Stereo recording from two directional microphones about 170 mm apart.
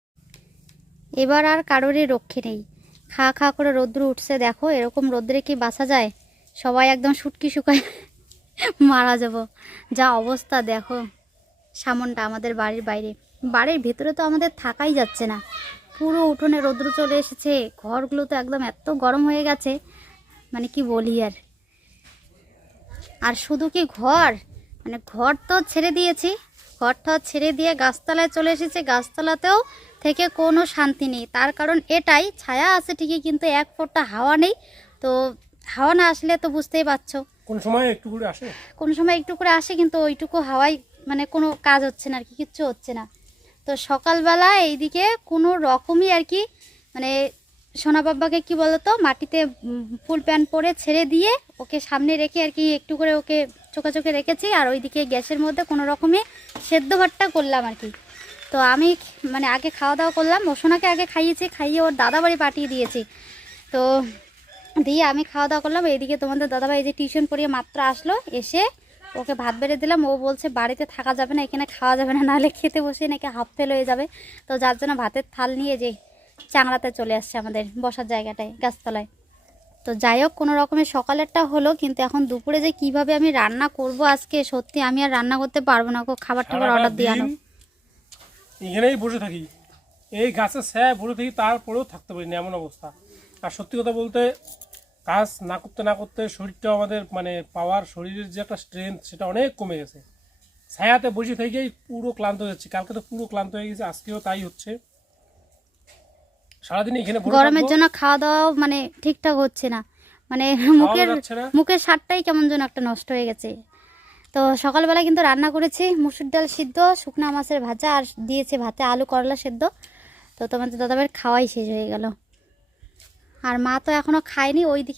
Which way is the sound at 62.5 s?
5° left (ahead or behind).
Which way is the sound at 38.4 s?
5° left (ahead or behind).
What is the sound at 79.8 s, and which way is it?
Speech, 10° right (ahead or behind).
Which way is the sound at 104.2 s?
Centre (ahead or behind).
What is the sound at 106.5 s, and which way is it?
Speech, centre (ahead or behind).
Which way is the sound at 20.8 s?
10° right (ahead or behind).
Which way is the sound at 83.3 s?
5° right (ahead or behind).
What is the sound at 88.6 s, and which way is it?
Speech, 5° right (ahead or behind).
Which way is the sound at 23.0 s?
5° right (ahead or behind).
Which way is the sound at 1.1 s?
10° right (ahead or behind).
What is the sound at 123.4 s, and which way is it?
A woman's voice, 5° right (ahead or behind).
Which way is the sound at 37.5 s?
15° right (ahead or behind).